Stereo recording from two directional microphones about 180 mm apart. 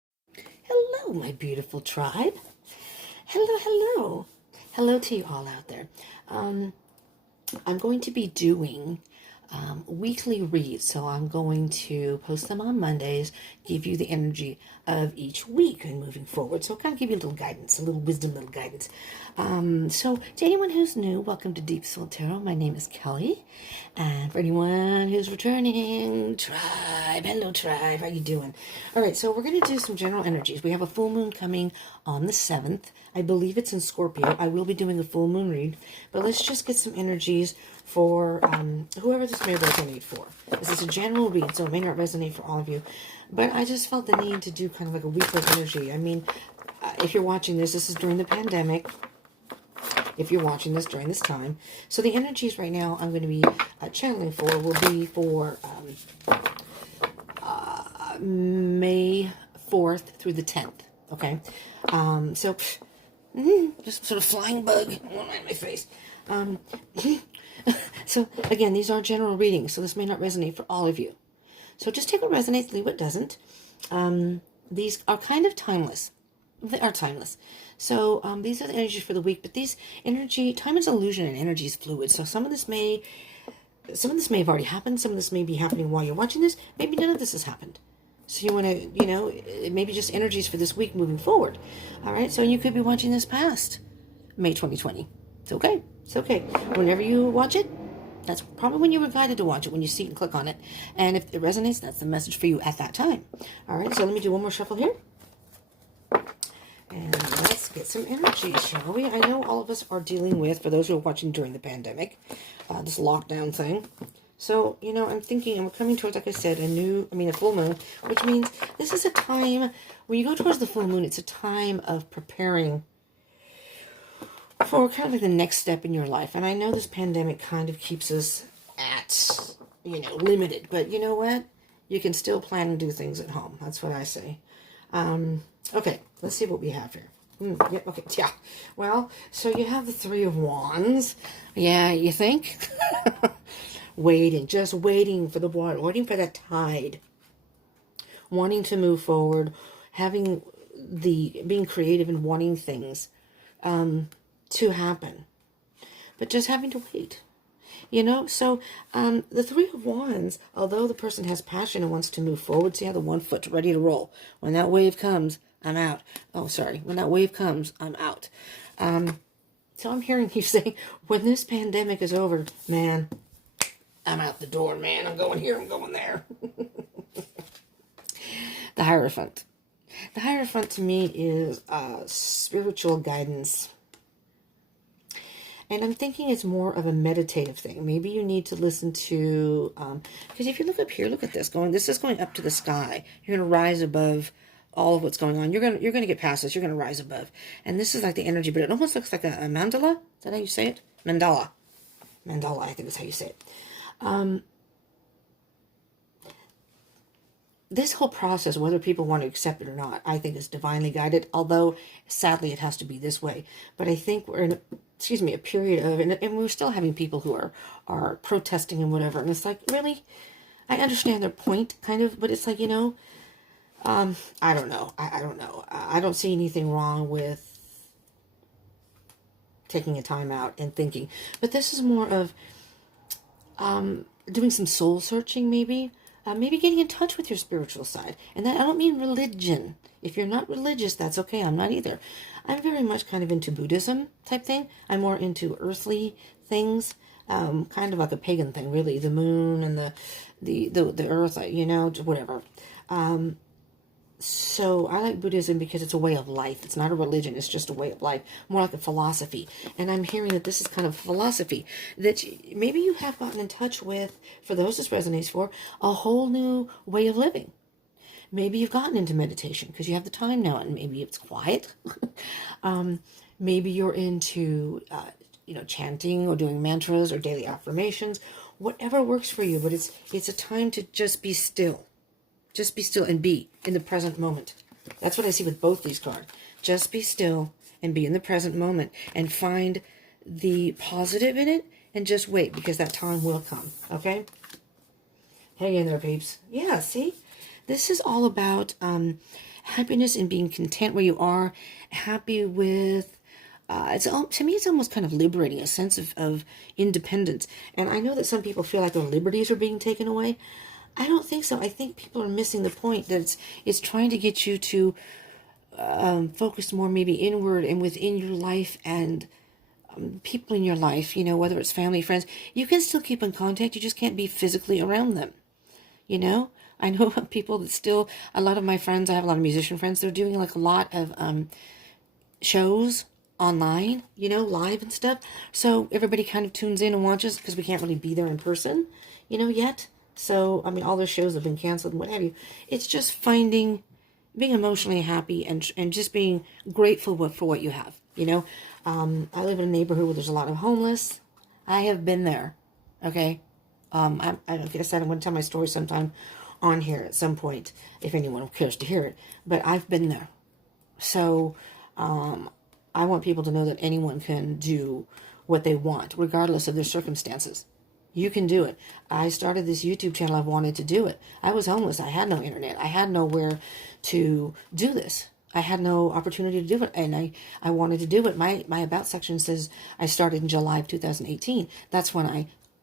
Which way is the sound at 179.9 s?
55° right (ahead or behind).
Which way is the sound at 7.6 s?
45° right (ahead or behind).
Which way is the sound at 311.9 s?
45° right (ahead or behind).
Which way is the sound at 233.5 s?
45° right (ahead or behind).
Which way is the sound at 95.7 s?
45° right (ahead or behind).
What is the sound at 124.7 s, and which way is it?
Speech, 40° right (ahead or behind).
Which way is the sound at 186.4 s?
35° right (ahead or behind).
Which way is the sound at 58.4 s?
45° right (ahead or behind).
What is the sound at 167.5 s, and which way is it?
Speech, 55° right (ahead or behind).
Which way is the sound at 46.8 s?
45° right (ahead or behind).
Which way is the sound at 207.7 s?
45° right (ahead or behind).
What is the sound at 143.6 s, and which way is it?
Speech, 55° right (ahead or behind).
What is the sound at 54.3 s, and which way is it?
Speech, 10° right (ahead or behind).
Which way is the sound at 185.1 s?
45° right (ahead or behind).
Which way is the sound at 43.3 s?
45° right (ahead or behind).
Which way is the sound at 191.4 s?
55° right (ahead or behind).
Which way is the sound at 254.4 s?
45° right (ahead or behind).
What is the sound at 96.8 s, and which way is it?
Speech, 45° right (ahead or behind).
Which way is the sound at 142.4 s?
55° right (ahead or behind).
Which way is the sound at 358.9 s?
45° right (ahead or behind).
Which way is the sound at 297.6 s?
50° right (ahead or behind).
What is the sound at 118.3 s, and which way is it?
Speech, 50° right (ahead or behind).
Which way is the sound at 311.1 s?
45° right (ahead or behind).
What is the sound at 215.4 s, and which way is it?
Speech, 45° right (ahead or behind).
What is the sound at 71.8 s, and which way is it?
A woman's voice, 45° right (ahead or behind).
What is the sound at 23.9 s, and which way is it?
Speech, 40° right (ahead or behind).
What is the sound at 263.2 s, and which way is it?
Speech, 40° right (ahead or behind).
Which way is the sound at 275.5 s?
45° right (ahead or behind).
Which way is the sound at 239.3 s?
50° right (ahead or behind).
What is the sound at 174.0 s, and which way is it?
Speech, 50° right (ahead or behind).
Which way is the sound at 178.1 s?
50° right (ahead or behind).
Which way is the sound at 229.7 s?
45° right (ahead or behind).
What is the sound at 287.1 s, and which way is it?
Speech, 55° right (ahead or behind).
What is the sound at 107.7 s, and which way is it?
Speech, 50° right (ahead or behind).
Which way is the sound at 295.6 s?
40° right (ahead or behind).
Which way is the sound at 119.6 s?
45° right (ahead or behind).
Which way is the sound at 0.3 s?
50° right (ahead or behind).